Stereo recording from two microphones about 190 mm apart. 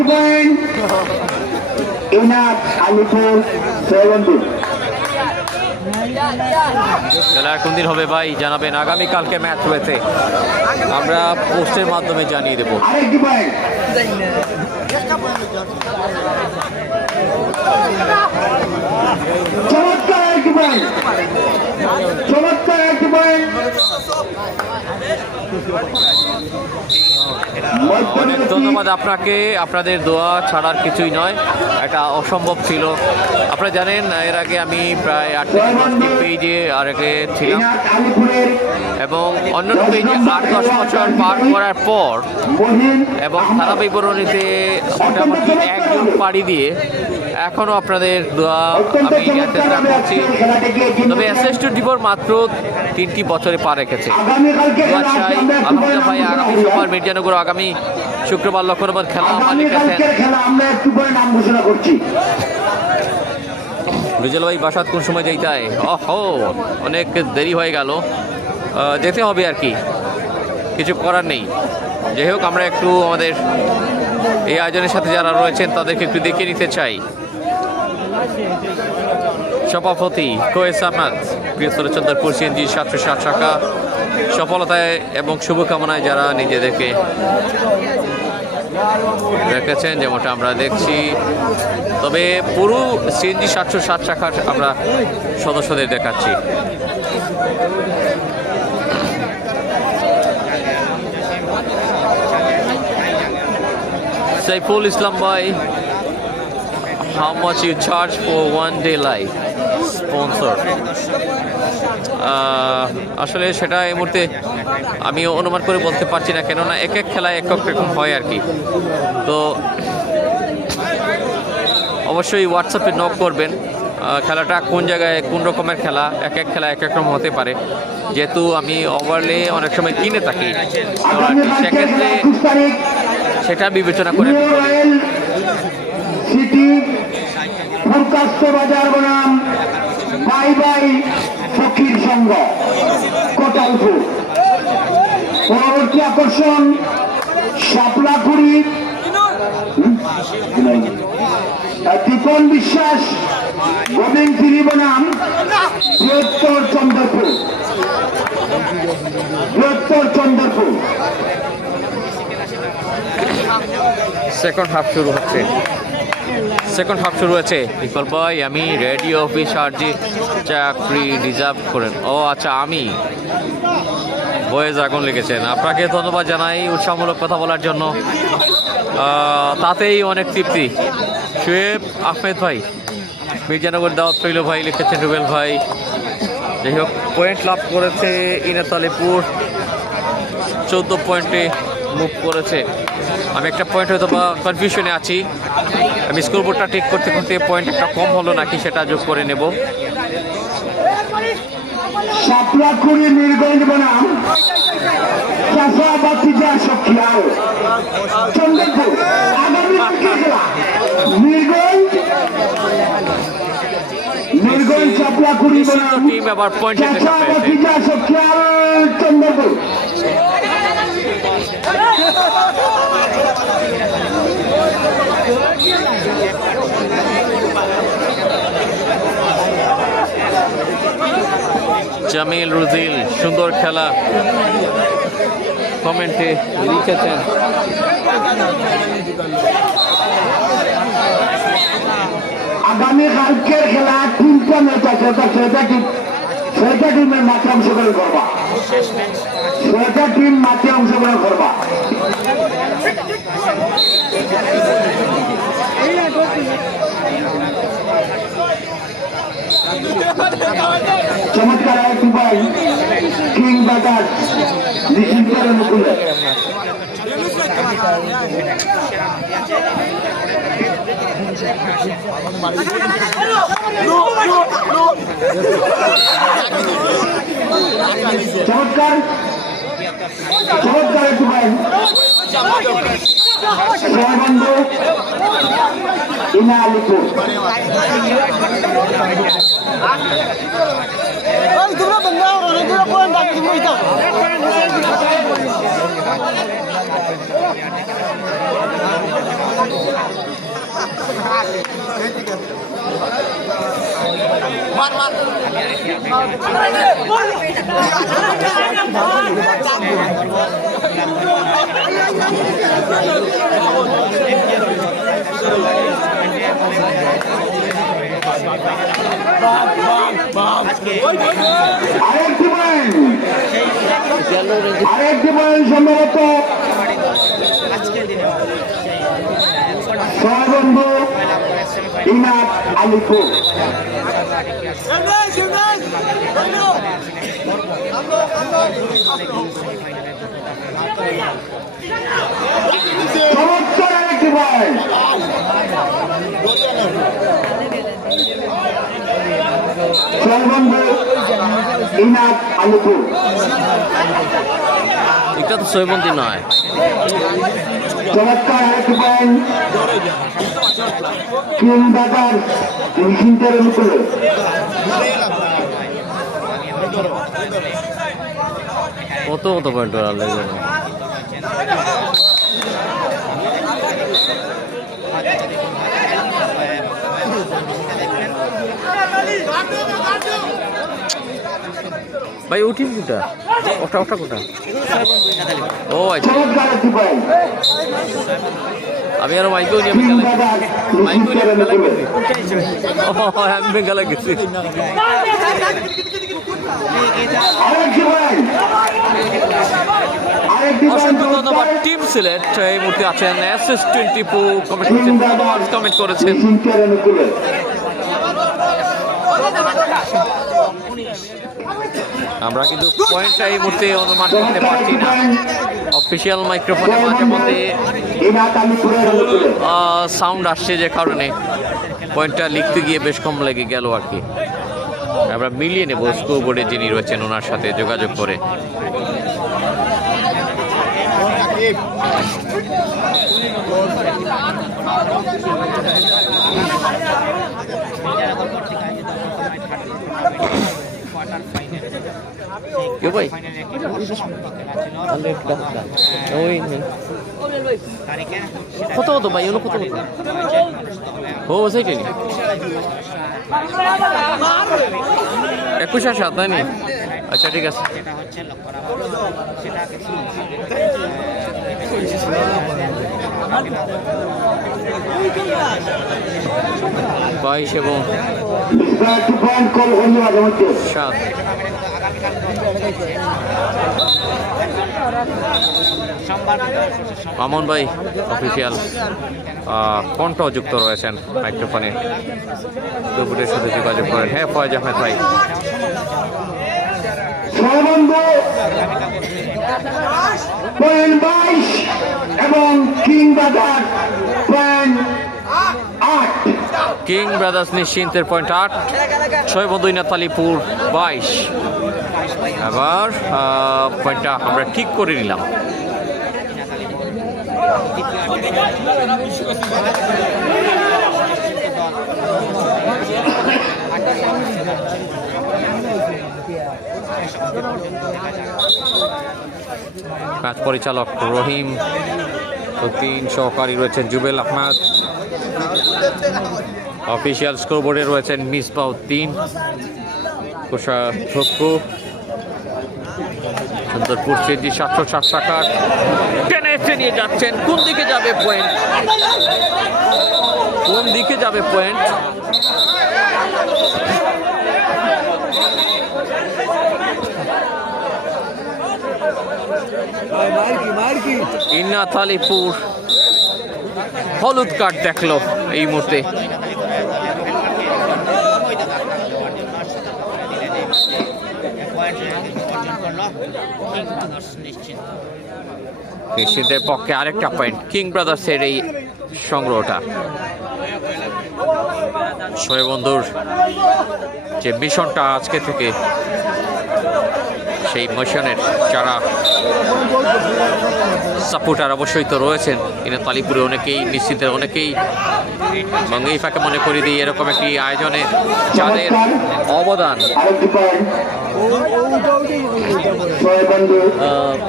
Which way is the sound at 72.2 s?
5° right (ahead or behind).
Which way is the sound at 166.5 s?
Centre (ahead or behind).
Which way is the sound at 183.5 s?
10° right (ahead or behind).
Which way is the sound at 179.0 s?
5° right (ahead or behind).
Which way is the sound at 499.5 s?
5° right (ahead or behind).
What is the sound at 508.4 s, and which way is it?
Speech, 35° left (ahead or behind).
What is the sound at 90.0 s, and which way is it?
Speech, 5° right (ahead or behind).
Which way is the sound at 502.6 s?
15° right (ahead or behind).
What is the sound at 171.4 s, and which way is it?
Speech, 10° right (ahead or behind).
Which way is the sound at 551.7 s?
10° right (ahead or behind).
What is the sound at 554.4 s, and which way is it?
Speech, centre (ahead or behind).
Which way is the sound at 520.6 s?
10° right (ahead or behind).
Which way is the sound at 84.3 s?
Centre (ahead or behind).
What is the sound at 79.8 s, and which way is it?
Speech, 5° right (ahead or behind).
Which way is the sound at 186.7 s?
5° left (ahead or behind).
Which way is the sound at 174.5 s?
5° right (ahead or behind).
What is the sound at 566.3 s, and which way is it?
Speech, 15° right (ahead or behind).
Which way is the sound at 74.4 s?
Centre (ahead or behind).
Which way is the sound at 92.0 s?
5° right (ahead or behind).